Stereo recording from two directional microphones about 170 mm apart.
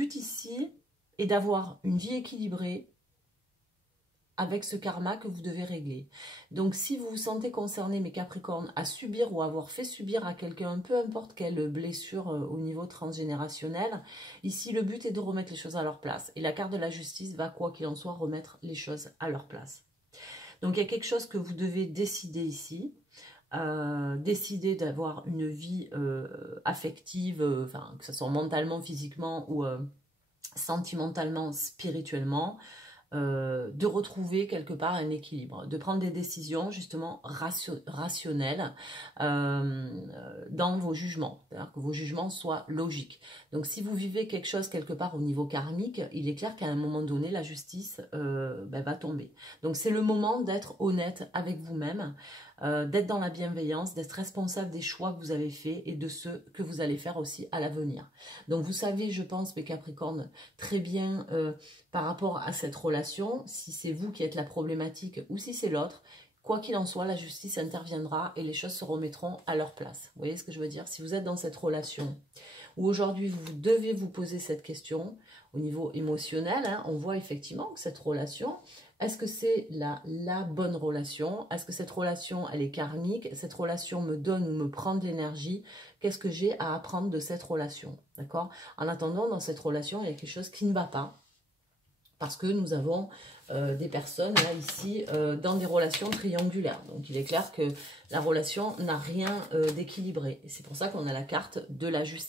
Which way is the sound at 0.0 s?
20° right (ahead or behind).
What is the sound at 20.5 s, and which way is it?
Speech, 20° right (ahead or behind).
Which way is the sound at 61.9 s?
25° right (ahead or behind).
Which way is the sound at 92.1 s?
25° right (ahead or behind).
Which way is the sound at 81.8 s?
25° right (ahead or behind).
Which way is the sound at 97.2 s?
30° right (ahead or behind).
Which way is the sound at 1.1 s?
20° right (ahead or behind).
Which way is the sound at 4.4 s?
25° right (ahead or behind).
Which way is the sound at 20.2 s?
20° right (ahead or behind).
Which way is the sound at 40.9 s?
25° right (ahead or behind).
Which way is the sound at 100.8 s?
30° right (ahead or behind).